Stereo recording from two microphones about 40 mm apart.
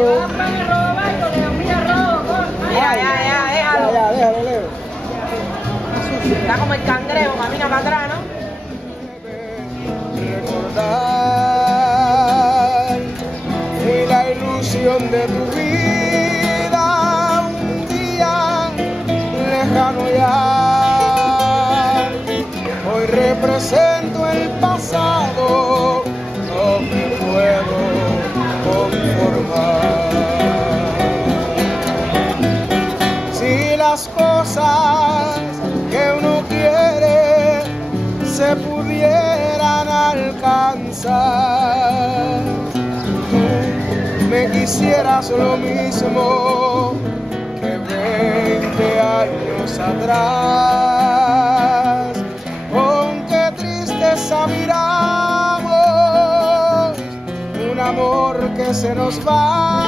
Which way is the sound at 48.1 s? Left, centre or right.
Centre.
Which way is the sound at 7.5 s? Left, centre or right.
Left.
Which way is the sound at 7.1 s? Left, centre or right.
Left.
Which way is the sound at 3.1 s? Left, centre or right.
Left.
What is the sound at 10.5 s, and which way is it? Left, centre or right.
Music, centre.